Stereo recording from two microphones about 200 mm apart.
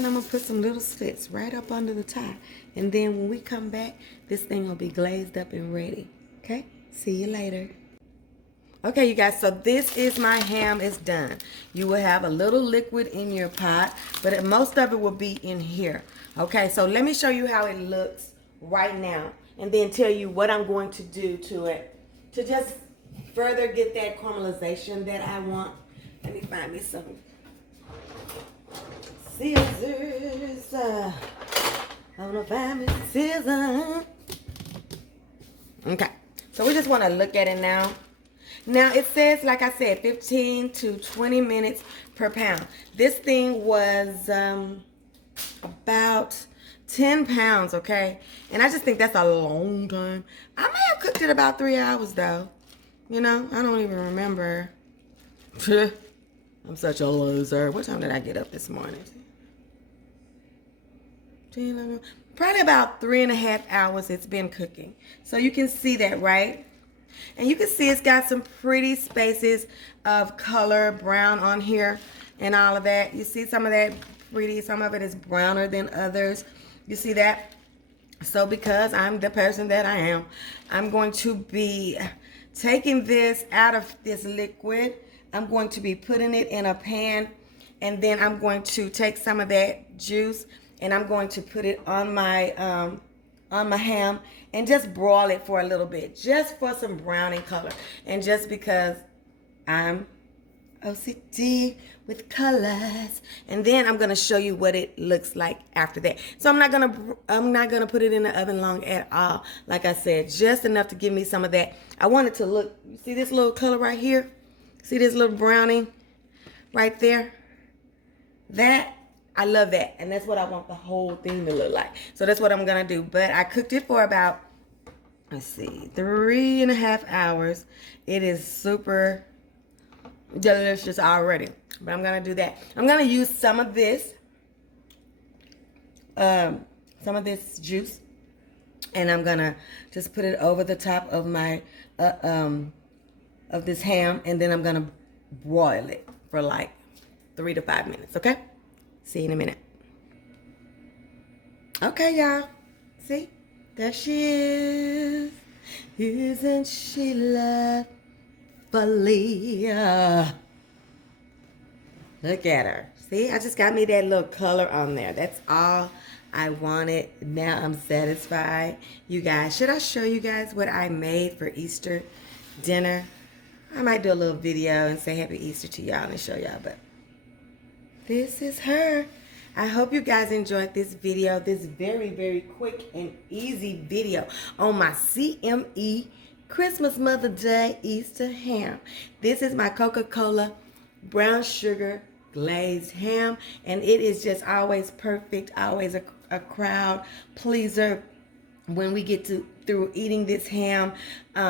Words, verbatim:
I'm going to put some little slits right up under the top. And then when we come back, this thing will be glazed up and ready. Okay? See you later. Okay, you guys, so this is my ham is done. You will have a little liquid in your pot, but most of it will be in here. Okay, so let me show you how it looks right now, and then tell you what I'm going to do to it to just further get that caramelization that I want. Let me find me some scissors. Uh, I'm gonna find me some scissors. Okay, so we just want to look at it now. Now it says, like I said, fifteen to twenty minutes per pound. This thing was um, about ten pounds, okay? And I just think that's a long time. I may have cooked it about three hours though. You know, I don't even remember. I'm such a loser. What time did I get up this morning? Probably about three and a half hours it's been cooking. So you can see that, right? And you can see it's got some pretty spaces of color brown on here and all of that. You see some of that pretty, some of it is browner than others. You see that? So because I'm the person that I am, I'm going to be taking this out of this liquid. I'm going to be putting it in a pan, and then I'm going to take some of that juice and I'm going to put it on my um, on my ham and just broil it for a little bit, just for some browning color. And just because I'm O C D with colors, and then I'm gonna show you what it looks like after that. So I'm not gonna I'm not gonna put it in the oven long at all. Like I said, just enough to give me some of that. I want it to look, you see this little color right here? See this little browning right there? That, I love that, and that's what I want the whole thing to look like. So that's what I'm gonna do. But I cooked it for about, let's see, three and a half hours. It is super delicious already, but I'm gonna do that. I'm gonna use some of this, um, some of this juice, and I'm gonna just put it over the top of my, uh, um, of this ham, and then I'm gonna broil it for like three to five minutes. Okay. See you in a minute. Okay, y'all. See? There she is. Isn't she lovely? Uh, look at her. See? I just got me that little color on there. That's all I wanted. Now I'm satisfied. You guys, should I show you guys what I made for Easter dinner? I might do a little video and say Happy Easter to y'all and show y'all, but this is her. I hope you guys enjoyed this video, this very, very quick and easy video on my C M E Christmas, Mother Day, Easter ham. This is my Coca-Cola brown sugar glazed ham, and it is just always perfect, always a, a crowd pleaser when we get to through eating this ham. Um,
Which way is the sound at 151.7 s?
45° left (ahead or behind).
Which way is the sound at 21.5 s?
25° right (ahead or behind).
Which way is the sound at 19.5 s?
15° left (ahead or behind).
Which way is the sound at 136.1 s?
45° left (ahead or behind).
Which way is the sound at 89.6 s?
55° left (ahead or behind).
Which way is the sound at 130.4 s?
55° left (ahead or behind).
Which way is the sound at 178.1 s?
45° left (ahead or behind).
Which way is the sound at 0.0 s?
50° left (ahead or behind).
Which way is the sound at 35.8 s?
50° left (ahead or behind).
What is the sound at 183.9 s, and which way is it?
Speech, 50° left (ahead or behind).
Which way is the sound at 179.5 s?
55° left (ahead or behind).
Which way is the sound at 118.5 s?
45° left (ahead or behind).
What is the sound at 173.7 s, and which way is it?
A woman's voice, 55° left (ahead or behind).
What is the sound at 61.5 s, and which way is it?
Speech, 55° left (ahead or behind).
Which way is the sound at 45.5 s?
35° left (ahead or behind).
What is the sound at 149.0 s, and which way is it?
Speech, 45° left (ahead or behind).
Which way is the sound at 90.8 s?
55° left (ahead or behind).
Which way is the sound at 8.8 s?
45° left (ahead or behind).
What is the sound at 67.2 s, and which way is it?
A woman's voice, 50° left (ahead or behind).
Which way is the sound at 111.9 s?
50° left (ahead or behind).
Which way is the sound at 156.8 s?
50° left (ahead or behind).